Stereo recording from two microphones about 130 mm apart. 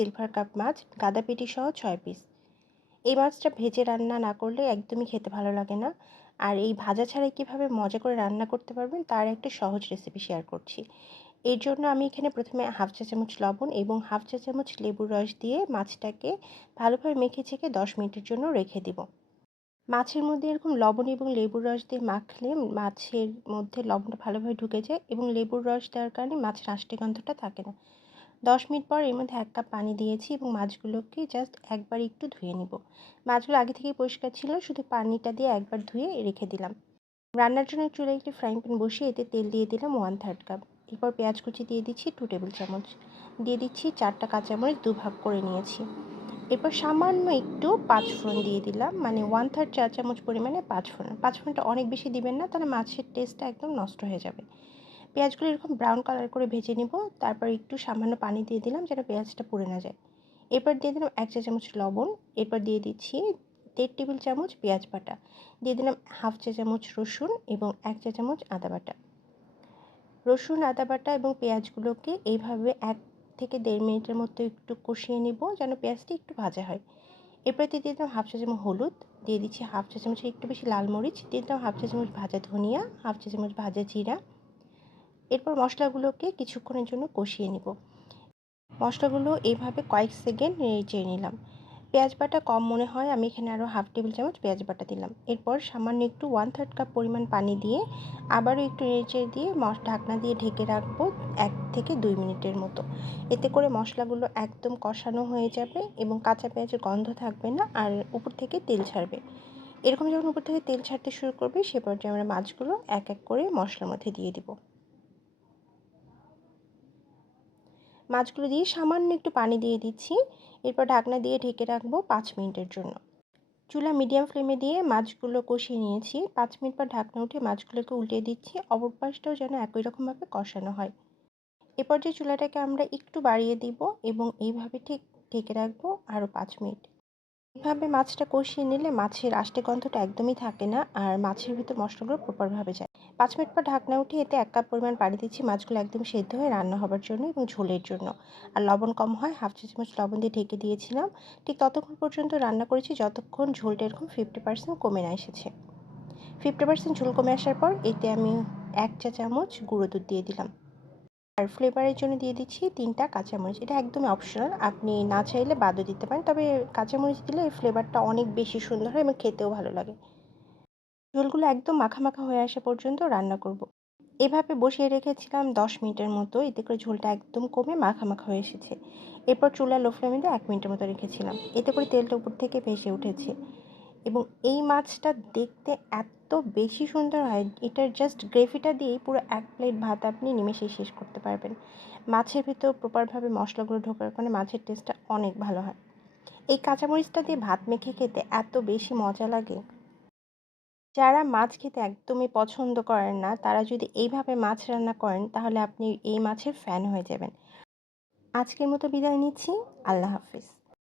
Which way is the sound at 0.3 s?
10° left (ahead or behind).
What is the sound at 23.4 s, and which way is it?
A woman's voice, 5° left (ahead or behind).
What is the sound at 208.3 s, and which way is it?
Speech, 15° left (ahead or behind).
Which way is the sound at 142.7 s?
5° left (ahead or behind).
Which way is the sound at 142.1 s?
15° right (ahead or behind).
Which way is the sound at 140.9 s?
5° left (ahead or behind).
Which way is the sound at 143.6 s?
5° left (ahead or behind).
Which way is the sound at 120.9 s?
10° left (ahead or behind).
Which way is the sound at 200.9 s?
10° left (ahead or behind).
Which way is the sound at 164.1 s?
5° left (ahead or behind).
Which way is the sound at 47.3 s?
10° left (ahead or behind).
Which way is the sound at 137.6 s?
Centre (ahead or behind).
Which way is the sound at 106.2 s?
10° left (ahead or behind).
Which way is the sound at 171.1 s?
5° left (ahead or behind).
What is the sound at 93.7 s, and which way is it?
A woman's voice, 10° left (ahead or behind).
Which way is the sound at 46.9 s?
5° left (ahead or behind).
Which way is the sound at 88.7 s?
Centre (ahead or behind).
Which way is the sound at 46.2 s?
10° left (ahead or behind).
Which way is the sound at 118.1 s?
5° left (ahead or behind).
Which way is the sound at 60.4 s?
10° left (ahead or behind).